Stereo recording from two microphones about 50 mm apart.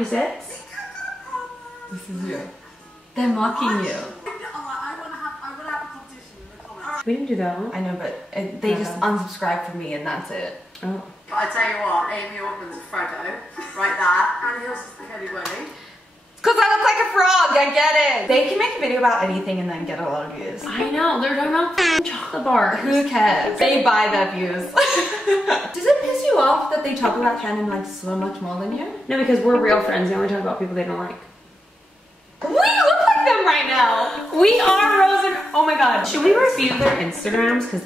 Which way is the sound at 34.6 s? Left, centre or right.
Centre.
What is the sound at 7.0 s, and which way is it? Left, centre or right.
A woman's voice, centre.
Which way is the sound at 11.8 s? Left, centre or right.
Centre.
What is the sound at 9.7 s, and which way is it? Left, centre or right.
Speech, centre.